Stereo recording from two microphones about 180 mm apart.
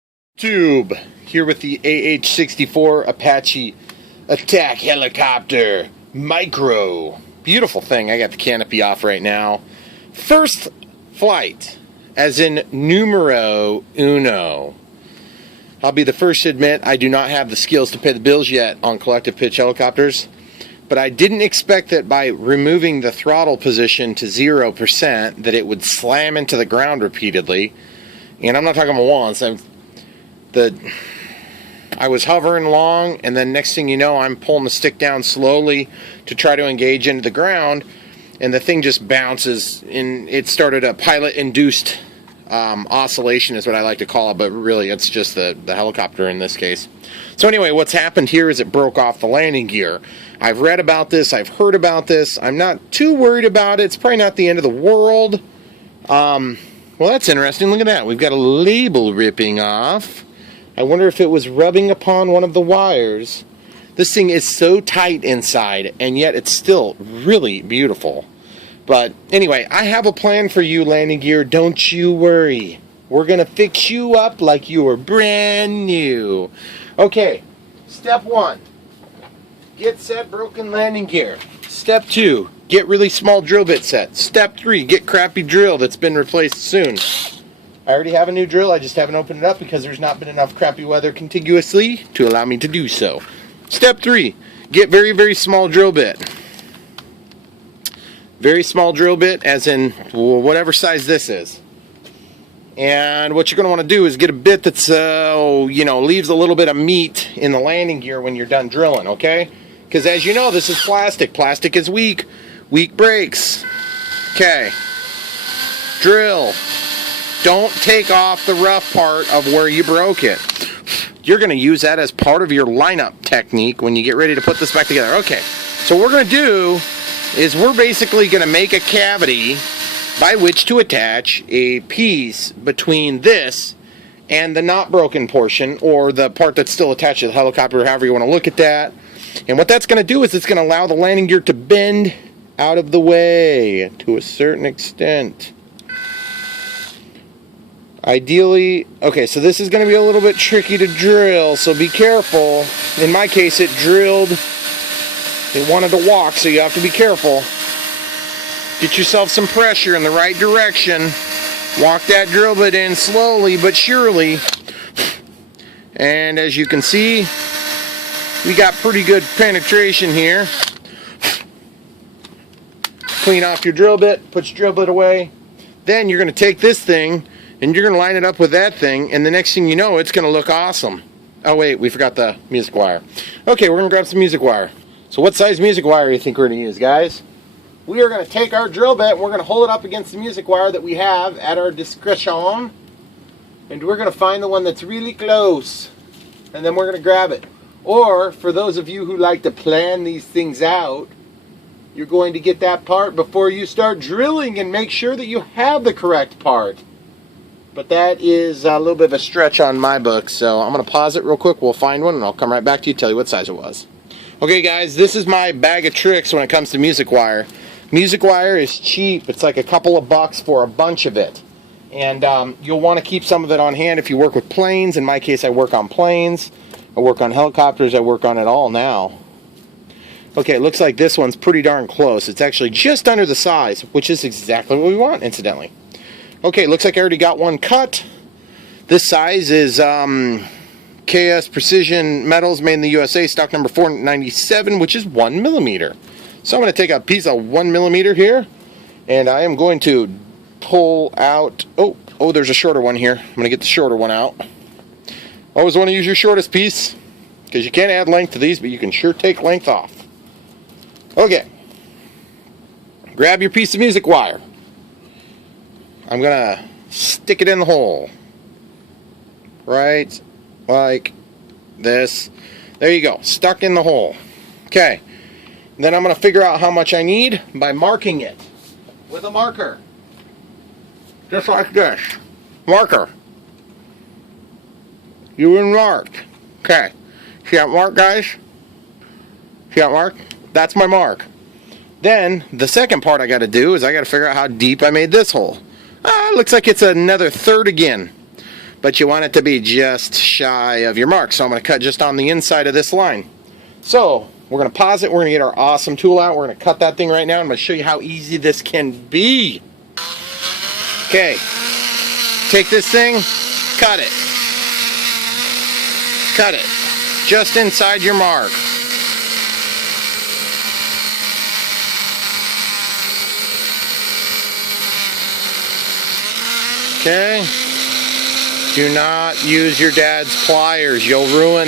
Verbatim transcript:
Tube here with the A H sixty-four Apache Attack Helicopter Micro. Beautiful thing. I got the canopy off right now. First flight, as in numero uno. I'll be the first to admit I do not have the skills to pay the bills yet on collective pitch helicopters, but I didn't expect that by removing the throttle position to zero percent that it would slam into the ground repeatedly. And I'm not talking about once. I'm The, I was hovering along, and then next thing you know, I'm pulling the stick down slowly to try to engage into the ground, and the thing just bounces, and it started a pilot-induced um, oscillation is what I like to call it, but really it's just the, the helicopter in this case. So anyway, what's happened here is it broke off the landing gear. I've read about this, I've heard about this, I'm not too worried about it, it's probably not the end of the world. Um, well, that's interesting, look at that, we've got a label ripping off. I wonder if it was rubbing upon one of the wires. This thing is so tight inside, and yet it's still really beautiful. But anyway, I have a plan for you, landing gear. Don't you worry. We're going to fix you up like you were brand new. Okay, step one. Get set broken landing gear. Step two. Get really small drill bit set. Step three. Get crappy drill that's been replaced soon. I already have a new drill, I just haven't opened it up because there's not been enough crappy weather contiguously to allow me to do so. Step three, get very, very small drill bit. Very small drill bit, as in whatever size this is. And what you're going to want to do is get a bit that's, uh, you know, leaves a little bit of meat in the landing gear when you're done drilling, okay? Because as you know, this is plastic. Plastic is weak. Weak breaks. Okay. Drill. Don't take off the rough part of where you broke it. You're going to use that as part of your lineup technique when you get ready to put this back together. Okay, so what we're going to do is we're basically going to make a cavity by which to attach a piece between this and the not broken portion, or the part that's still attached to the helicopter, however you want to look at that. And what that's going to do is it's going to allow the landing gear to bend out of the way to a certain extent. Ideally, okay, so this is going to be a little bit tricky to drill, so be careful. In my case, it drilled, it wanted to walk, so you have to be careful. Get yourself some pressure in the right direction. Walk that drill bit in slowly but surely. And as you can see, we got pretty good penetration here. Clean off your drill bit, put your drill bit away. Then you're going to take this thing and you're going to line it up with that thing, and the next thing you know, it's going to look awesome. Oh wait, we forgot the music wire. Okay, we're going to grab some music wire. So what size music wire do you think we're going to use, guys? We are going to take our drill bit and we're going to hold it up against the music wire that we have at our discretion, and we're going to find the one that's really close, and then we're going to grab it. Or, for those of you who like to plan these things out, you're going to get that part before you start drilling and make sure that you have the correct part. But that is a little bit of a stretch on my book, so I'm going to pause it real quick. We'll find one and I'll come right back to you and tell you what size it was. Okay guys, this is my bag of tricks when it comes to music wire. Music wire is cheap. It's like a couple of bucks for a bunch of it. And um, you'll want to keep some of it on hand if you work with planes. In my case, I work on planes. I work on helicopters. I work on it all now. Okay, it looks like this one's pretty darn close. It's actually just under the size, which is exactly what we want, incidentally. Okay, looks like I already got one cut. This size is um, K S Precision Metals, made in the U S A, stock number four ninety-seven, which is one millimeter. So I'm going to take a piece of one millimeter here, and I am going to pull out... Oh, oh, there's a shorter one here. I'm going to get the shorter one out. Always want to use your shortest piece, because you can't add length to these, but you can sure take length off. Okay. Grab your piece of music wire. I'm going to stick it in the hole. Right like this. There you go. Stuck in the hole. Okay. Then I'm going to figure out how much I need by marking it with a marker. Just like this. Marker. You and mark. Okay. See that mark, guys? See that mark? That's my mark. Then, the second part I got to do is I got to figure out how deep I made this hole. Ah, looks like it's another third again. But you want it to be just shy of your mark. So I'm going to cut just on the inside of this line. So, we're going to pause it. We're going to get our awesome tool out. We're going to cut that thing right now. I'm going to show you how easy this can be. Okay. Take this thing, cut it. Cut it. Just inside your mark. Okay. Do not use your dad's pliers. You'll ruin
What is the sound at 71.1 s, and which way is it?
A man's voice, 50° right (ahead or behind).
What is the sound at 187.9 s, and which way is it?
Speech, 25° left (ahead or behind).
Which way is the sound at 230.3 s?
40° right (ahead or behind).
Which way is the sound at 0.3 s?
55° right (ahead or behind).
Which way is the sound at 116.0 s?
55° right (ahead or behind).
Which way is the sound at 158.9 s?
45° right (ahead or behind).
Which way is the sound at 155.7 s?
50° right (ahead or behind).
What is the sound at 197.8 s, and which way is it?
Speech, 5° left (ahead or behind).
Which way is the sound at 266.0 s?
50° right (ahead or behind).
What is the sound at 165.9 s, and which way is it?
Speech, 55° right (ahead or behind).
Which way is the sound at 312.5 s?
55° right (ahead or behind).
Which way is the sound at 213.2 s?
30° right (ahead or behind).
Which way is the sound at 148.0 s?
50° right (ahead or behind).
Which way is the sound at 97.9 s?
50° right (ahead or behind).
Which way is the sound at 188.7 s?
10° left (ahead or behind).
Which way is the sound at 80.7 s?
25° right (ahead or behind).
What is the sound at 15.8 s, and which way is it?
Speech, 50° right (ahead or behind).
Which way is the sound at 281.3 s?
50° right (ahead or behind).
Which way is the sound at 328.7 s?
50° right (ahead or behind).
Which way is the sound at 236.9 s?
50° right (ahead or behind).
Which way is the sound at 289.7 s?
45° right (ahead or behind).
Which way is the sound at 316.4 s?
55° right (ahead or behind).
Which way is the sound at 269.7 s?
55° right (ahead or behind).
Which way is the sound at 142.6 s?
50° right (ahead or behind).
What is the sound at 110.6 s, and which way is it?
Speech, 25° right (ahead or behind).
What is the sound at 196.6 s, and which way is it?
Speech, 35° left (ahead or behind).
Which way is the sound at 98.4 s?
45° right (ahead or behind).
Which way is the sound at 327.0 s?
50° right (ahead or behind).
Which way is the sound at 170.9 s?
50° right (ahead or behind).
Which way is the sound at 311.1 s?
55° right (ahead or behind).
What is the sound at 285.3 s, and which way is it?
Speech, 55° right (ahead or behind).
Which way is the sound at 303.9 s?
40° right (ahead or behind).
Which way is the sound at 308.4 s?
45° right (ahead or behind).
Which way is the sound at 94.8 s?
50° right (ahead or behind).